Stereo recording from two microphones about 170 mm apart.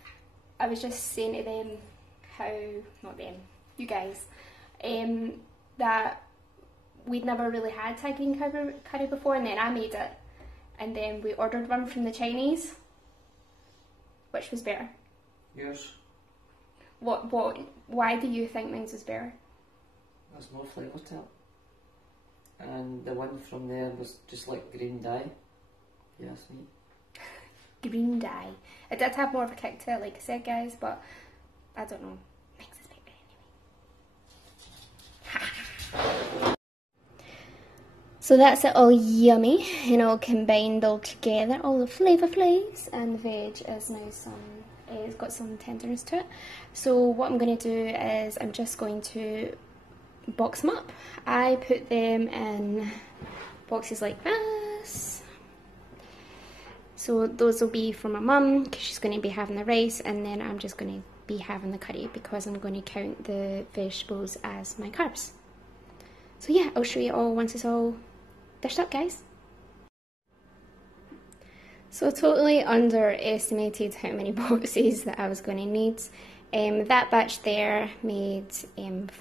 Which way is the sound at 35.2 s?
Centre (ahead or behind).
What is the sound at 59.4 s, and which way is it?
A woman's voice, centre (ahead or behind).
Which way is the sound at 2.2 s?
Centre (ahead or behind).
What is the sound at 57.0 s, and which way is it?
A woman's voice, centre (ahead or behind).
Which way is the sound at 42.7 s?
20° left (ahead or behind).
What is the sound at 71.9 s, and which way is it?
A woman's voice, centre (ahead or behind).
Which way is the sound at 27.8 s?
Centre (ahead or behind).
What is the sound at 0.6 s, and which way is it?
A woman's voice, centre (ahead or behind).